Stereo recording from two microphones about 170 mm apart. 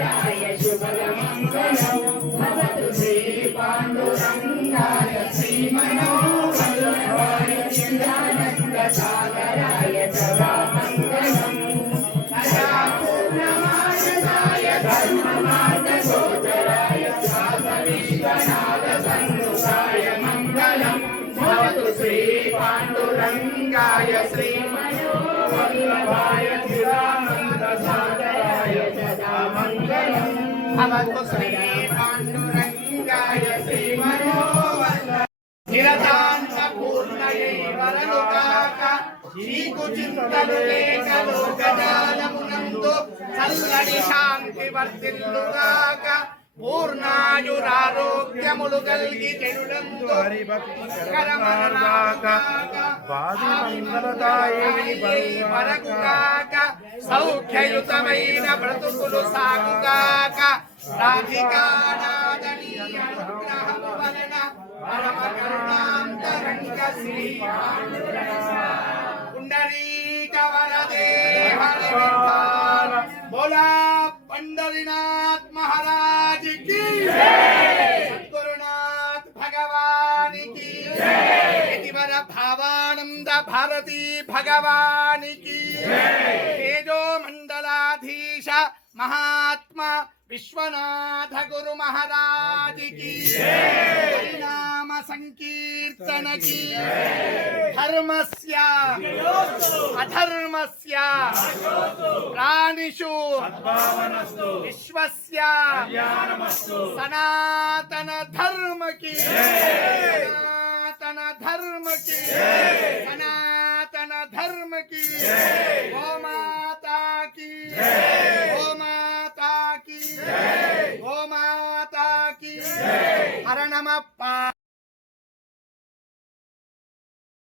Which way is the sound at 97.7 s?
25° right (ahead or behind).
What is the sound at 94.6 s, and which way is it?
Music, 70° right (ahead or behind).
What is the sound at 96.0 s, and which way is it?
Music, 40° right (ahead or behind).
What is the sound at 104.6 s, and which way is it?
A man's voice, 15° right (ahead or behind).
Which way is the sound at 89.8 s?
15° right (ahead or behind).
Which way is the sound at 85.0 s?
15° right (ahead or behind).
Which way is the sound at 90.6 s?
30° right (ahead or behind).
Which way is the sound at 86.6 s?
10° right (ahead or behind).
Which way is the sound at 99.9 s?
5° right (ahead or behind).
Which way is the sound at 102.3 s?
Centre (ahead or behind).